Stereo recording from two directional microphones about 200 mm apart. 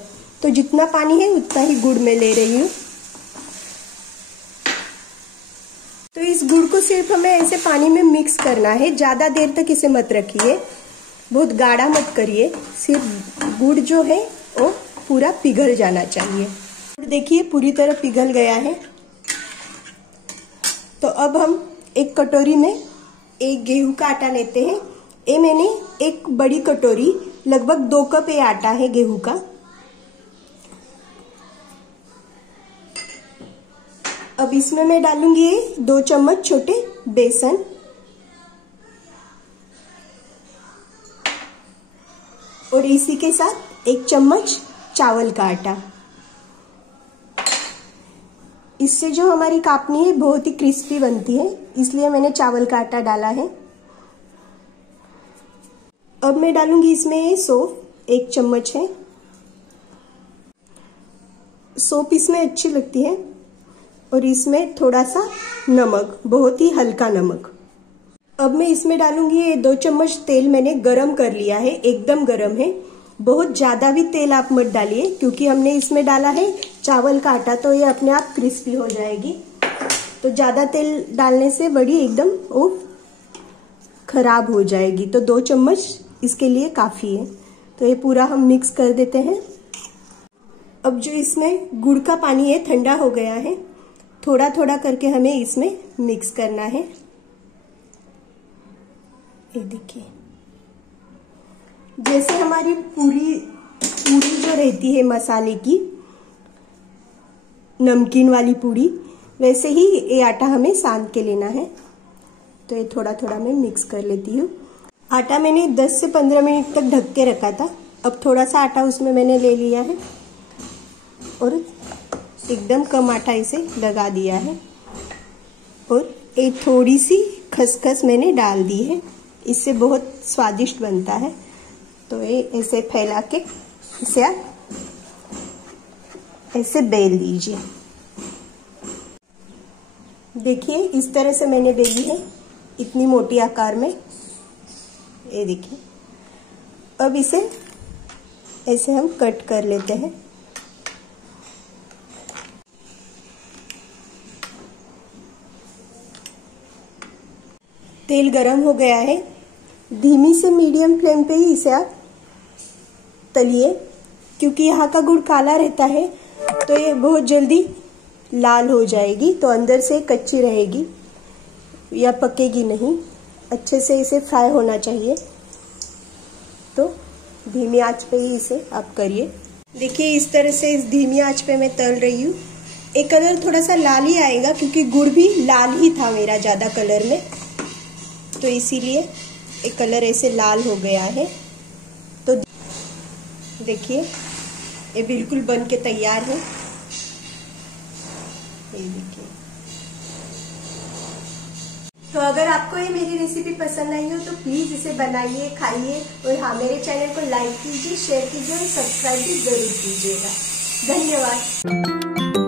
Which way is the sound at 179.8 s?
40° right (ahead or behind).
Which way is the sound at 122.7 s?
35° left (ahead or behind).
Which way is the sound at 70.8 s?
35° left (ahead or behind).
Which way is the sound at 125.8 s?
40° left (ahead or behind).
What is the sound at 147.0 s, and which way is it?
Speech, 35° left (ahead or behind).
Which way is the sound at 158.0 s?
30° left (ahead or behind).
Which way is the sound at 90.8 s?
35° left (ahead or behind).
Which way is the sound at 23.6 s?
40° left (ahead or behind).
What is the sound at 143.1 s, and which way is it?
A woman's voice, 25° left (ahead or behind).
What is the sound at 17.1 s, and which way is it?
A woman's voice, 30° left (ahead or behind).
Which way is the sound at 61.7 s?
30° left (ahead or behind).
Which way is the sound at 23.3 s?
40° left (ahead or behind).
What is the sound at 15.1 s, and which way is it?
A woman's voice, 40° left (ahead or behind).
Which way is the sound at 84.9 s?
30° left (ahead or behind).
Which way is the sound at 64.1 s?
30° left (ahead or behind).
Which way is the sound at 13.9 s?
45° left (ahead or behind).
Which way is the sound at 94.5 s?
35° left (ahead or behind).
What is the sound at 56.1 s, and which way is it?
A woman's voice, 35° left (ahead or behind).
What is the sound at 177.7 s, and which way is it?
Speech, 10° left (ahead or behind).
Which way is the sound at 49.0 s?
25° left (ahead or behind).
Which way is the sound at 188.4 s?
35° right (ahead or behind).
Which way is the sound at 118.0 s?
35° left (ahead or behind).